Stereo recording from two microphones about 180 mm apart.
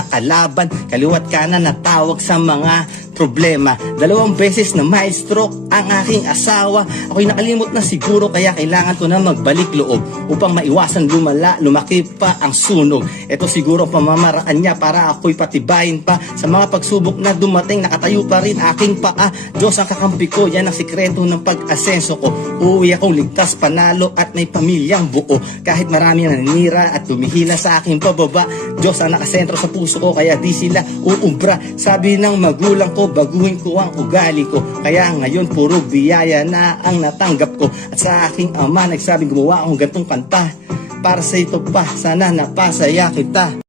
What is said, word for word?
kalaban, kaliwat kanan natawag sa mga problema. Dalawang beses na mild stroke ang aking asawa. Ako'y nakalimot na siguro, kaya kailangan ko na magbalik loob upang maiwasan lumala, lumaki pa ang sunog. Ito siguro pamamaraan niya para ako'y patibayin pa sa mga pagsubok na dumating. Nakatayo pa rin aking paa, Diyos ang kakampi ko, yan ang sikreto ng pag-asenso ko. Uuwi akong ligtas, panalo at may pamilyang buo. Kahit marami ang naninira at tumihila sa aking pababa, Diyos ang nakasentro sa puso ko, kaya di sila uumbra. Sabi ng magulang ko, baguhin ko ang ugali ko, kaya ngayon puro biyaya na ang natanggap ko. At sa aking ama nagsabing gumawa akong gantong kanta, para sa ito pa sana napasaya kita.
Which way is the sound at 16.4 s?
35° left (ahead or behind).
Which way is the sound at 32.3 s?
35° left (ahead or behind).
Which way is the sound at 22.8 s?
45° left (ahead or behind).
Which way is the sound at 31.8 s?
50° left (ahead or behind).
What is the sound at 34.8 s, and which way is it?
A man's voice, 50° left (ahead or behind).